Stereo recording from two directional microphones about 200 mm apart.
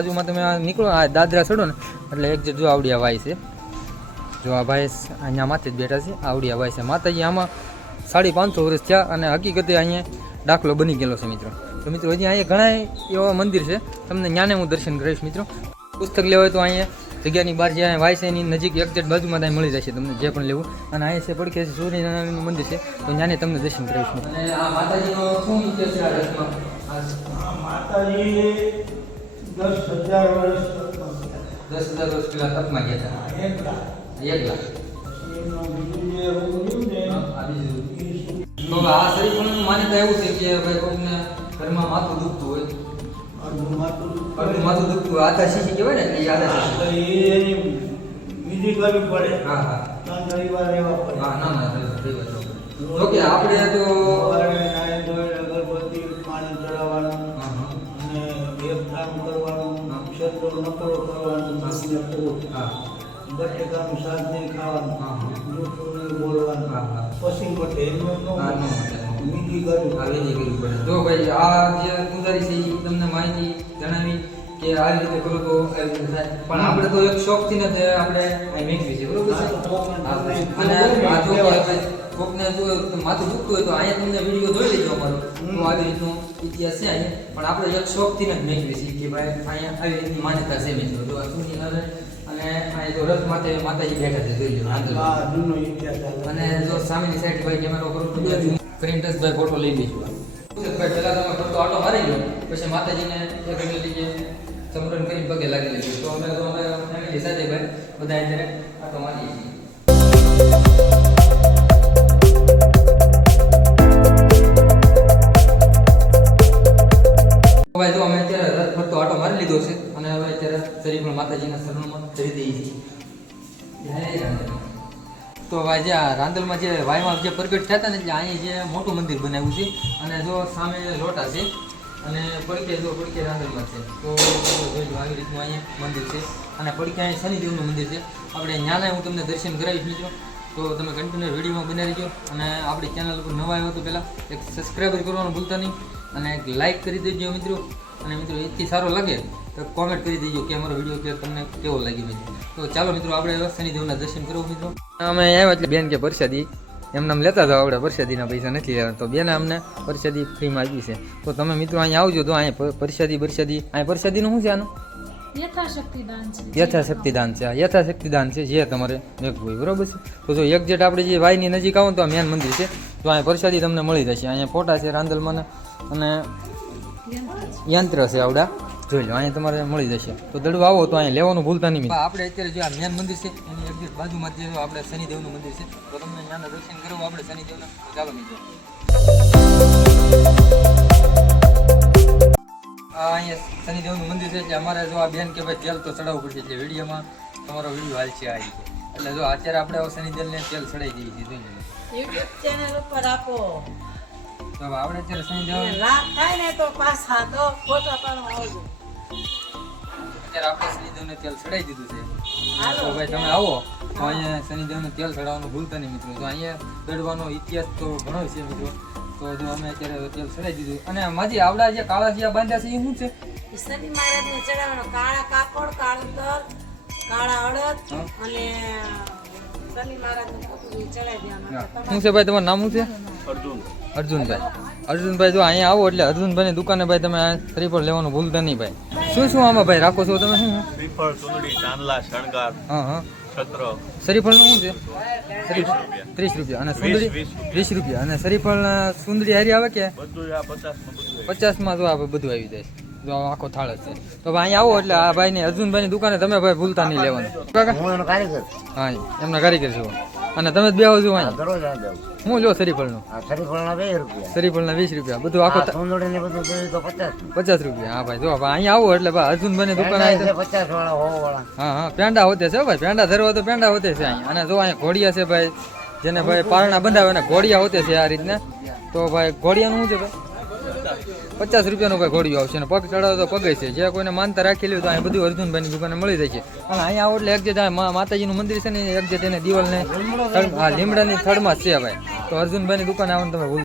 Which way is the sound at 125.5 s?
5° left (ahead or behind).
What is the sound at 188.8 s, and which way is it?
Music, centre (ahead or behind).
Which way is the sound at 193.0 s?
Centre (ahead or behind).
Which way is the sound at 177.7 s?
20° right (ahead or behind).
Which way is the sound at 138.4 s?
5° left (ahead or behind).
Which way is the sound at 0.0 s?
5° right (ahead or behind).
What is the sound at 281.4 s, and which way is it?
A man's voice, 10° right (ahead or behind).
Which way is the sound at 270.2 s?
15° right (ahead or behind).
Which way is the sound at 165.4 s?
20° right (ahead or behind).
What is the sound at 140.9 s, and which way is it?
Speech, 5° left (ahead or behind).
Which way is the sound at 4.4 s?
10° right (ahead or behind).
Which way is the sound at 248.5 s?
10° right (ahead or behind).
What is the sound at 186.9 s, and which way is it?
A man's voice, centre (ahead or behind).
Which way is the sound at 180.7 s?
10° right (ahead or behind).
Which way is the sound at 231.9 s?
5° right (ahead or behind).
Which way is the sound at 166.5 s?
10° right (ahead or behind).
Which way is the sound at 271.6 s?
Centre (ahead or behind).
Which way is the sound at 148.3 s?
5° left (ahead or behind).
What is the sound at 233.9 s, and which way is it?
A man's voice, 5° right (ahead or behind).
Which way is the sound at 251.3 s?
5° right (ahead or behind).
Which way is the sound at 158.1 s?
10° right (ahead or behind).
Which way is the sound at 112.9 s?
Centre (ahead or behind).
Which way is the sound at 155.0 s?
5° right (ahead or behind).